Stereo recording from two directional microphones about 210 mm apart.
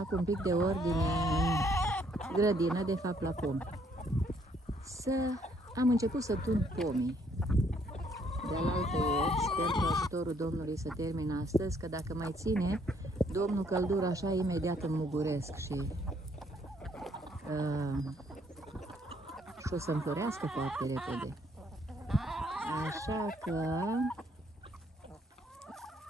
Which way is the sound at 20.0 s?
15° right (ahead or behind).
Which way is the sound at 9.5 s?
20° left (ahead or behind).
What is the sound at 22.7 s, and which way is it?
A man's voice, 15° right (ahead or behind).